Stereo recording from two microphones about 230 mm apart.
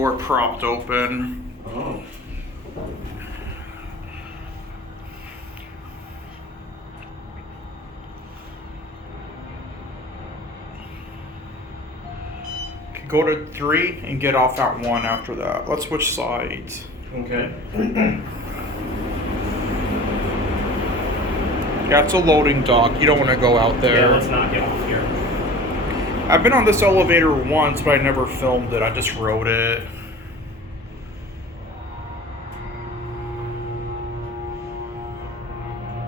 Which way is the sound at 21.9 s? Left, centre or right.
Centre.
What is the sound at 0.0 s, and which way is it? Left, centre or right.
Speech, centre.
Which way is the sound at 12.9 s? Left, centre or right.
Centre.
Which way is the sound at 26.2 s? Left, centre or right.
Centre.